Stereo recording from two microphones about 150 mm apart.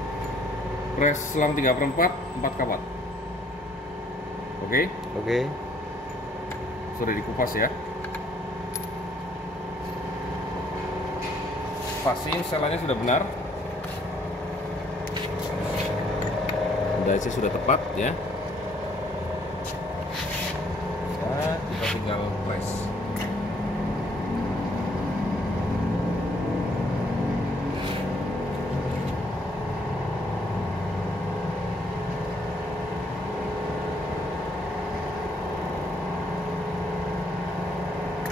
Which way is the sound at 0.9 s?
55° left (ahead or behind).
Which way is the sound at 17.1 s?
55° left (ahead or behind).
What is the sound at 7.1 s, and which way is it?
Speech, 65° left (ahead or behind).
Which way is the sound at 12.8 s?
50° left (ahead or behind).